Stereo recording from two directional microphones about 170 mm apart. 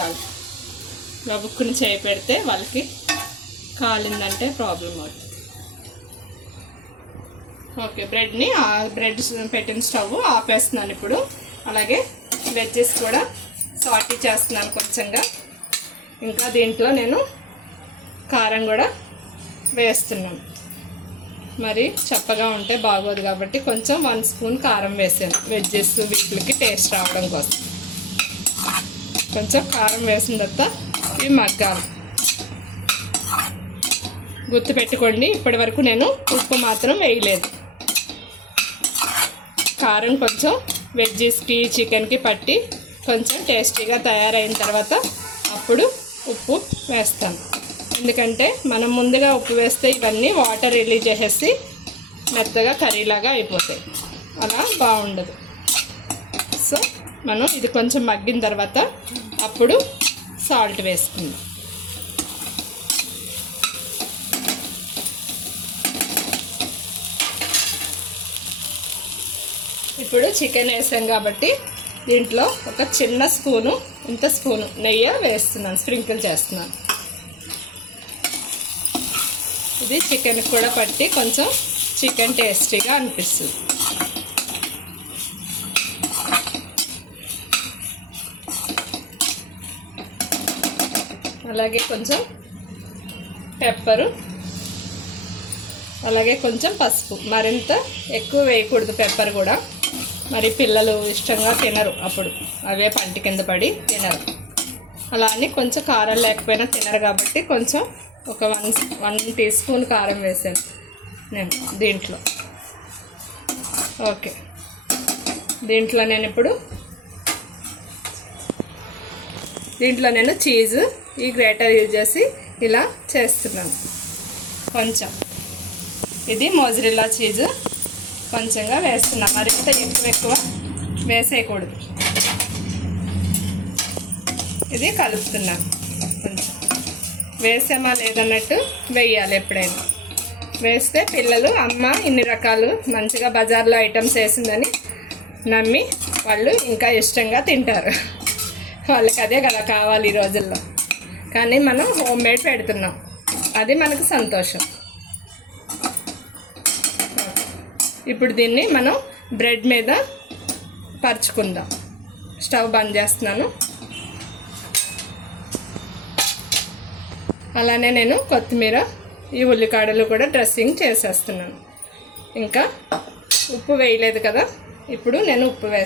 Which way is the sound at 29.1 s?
55° left (ahead or behind).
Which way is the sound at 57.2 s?
40° left (ahead or behind).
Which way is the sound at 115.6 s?
50° left (ahead or behind).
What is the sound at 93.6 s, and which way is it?
A woman's voice, 50° left (ahead or behind).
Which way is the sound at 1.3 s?
40° left (ahead or behind).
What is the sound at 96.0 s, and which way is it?
A woman's voice, 45° left (ahead or behind).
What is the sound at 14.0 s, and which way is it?
Speech, 60° left (ahead or behind).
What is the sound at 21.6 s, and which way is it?
A woman's voice, 45° left (ahead or behind).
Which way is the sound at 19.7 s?
55° left (ahead or behind).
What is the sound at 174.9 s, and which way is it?
A woman's voice, 60° left (ahead or behind).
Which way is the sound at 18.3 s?
45° left (ahead or behind).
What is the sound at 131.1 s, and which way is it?
Speech, 60° left (ahead or behind).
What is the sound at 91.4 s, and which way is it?
A woman's voice, 45° left (ahead or behind).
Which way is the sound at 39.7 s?
40° left (ahead or behind).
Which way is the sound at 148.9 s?
50° left (ahead or behind).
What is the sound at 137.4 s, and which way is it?
Speech, 60° left (ahead or behind).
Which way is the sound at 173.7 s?
80° left.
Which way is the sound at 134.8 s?
55° left (ahead or behind).